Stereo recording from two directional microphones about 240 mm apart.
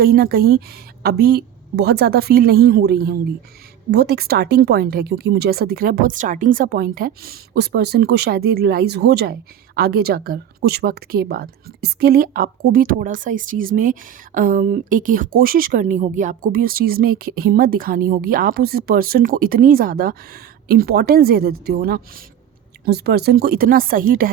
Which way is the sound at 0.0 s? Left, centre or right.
Right.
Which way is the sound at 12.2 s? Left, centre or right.
Right.